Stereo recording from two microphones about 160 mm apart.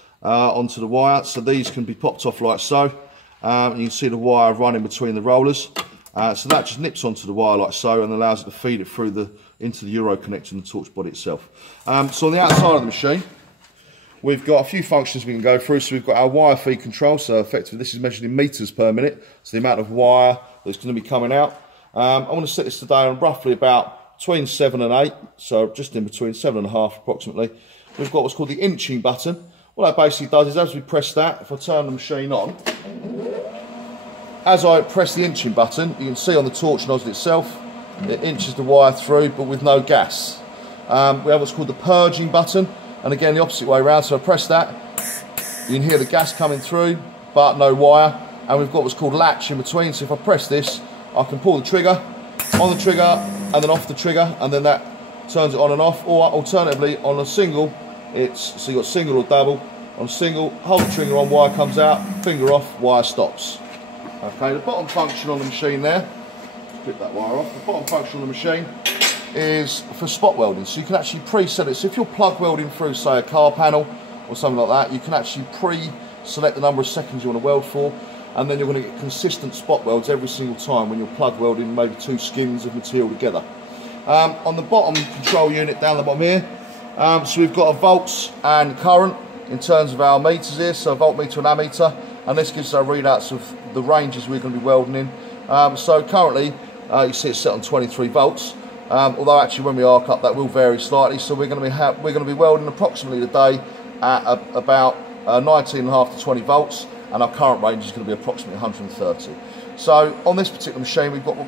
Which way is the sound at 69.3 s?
30° right (ahead or behind).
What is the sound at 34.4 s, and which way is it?
A man's voice, 40° right (ahead or behind).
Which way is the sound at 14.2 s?
55° right (ahead or behind).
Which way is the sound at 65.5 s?
35° right (ahead or behind).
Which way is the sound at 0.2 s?
50° right (ahead or behind).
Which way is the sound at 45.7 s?
35° right (ahead or behind).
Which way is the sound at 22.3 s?
45° right (ahead or behind).